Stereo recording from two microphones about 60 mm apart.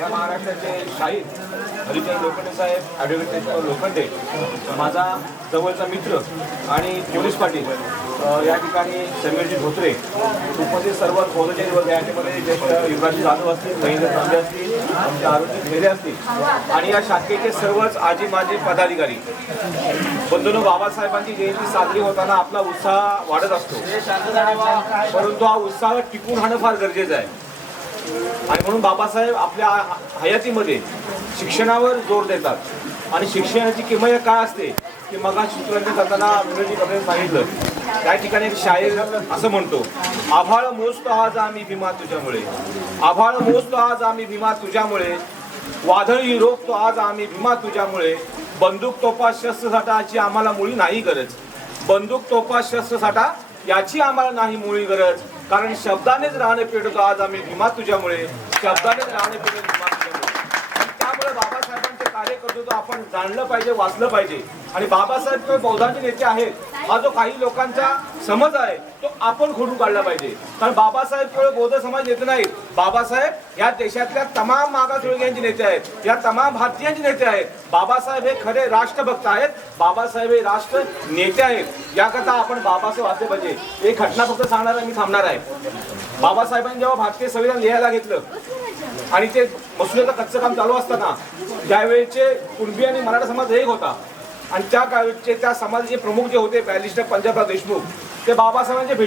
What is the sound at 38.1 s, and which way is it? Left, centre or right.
A man's voice, centre.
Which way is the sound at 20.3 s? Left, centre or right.
Centre.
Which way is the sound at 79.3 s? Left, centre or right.
Centre.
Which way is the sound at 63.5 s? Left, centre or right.
Centre.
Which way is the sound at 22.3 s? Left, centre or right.
Centre.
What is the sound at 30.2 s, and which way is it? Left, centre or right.
A man's voice, centre.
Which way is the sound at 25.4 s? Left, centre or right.
Centre.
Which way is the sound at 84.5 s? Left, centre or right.
Centre.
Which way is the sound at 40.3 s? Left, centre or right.
Centre.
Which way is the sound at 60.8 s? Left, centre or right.
Left.